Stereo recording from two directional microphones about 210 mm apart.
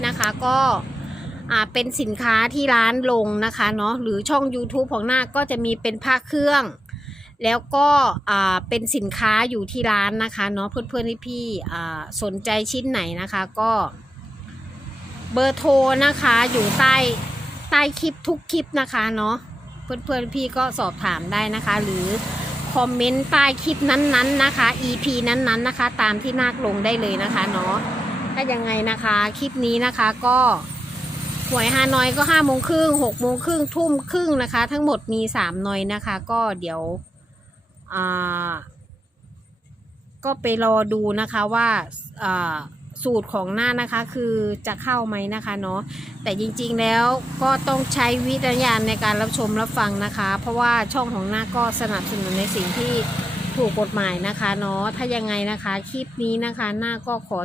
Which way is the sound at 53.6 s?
10° left (ahead or behind).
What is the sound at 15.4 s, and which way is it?
A woman's voice, centre (ahead or behind).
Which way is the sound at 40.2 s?
10° right (ahead or behind).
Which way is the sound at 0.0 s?
Centre (ahead or behind).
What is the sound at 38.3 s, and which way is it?
Livestock, 10° right (ahead or behind).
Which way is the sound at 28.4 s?
10° left (ahead or behind).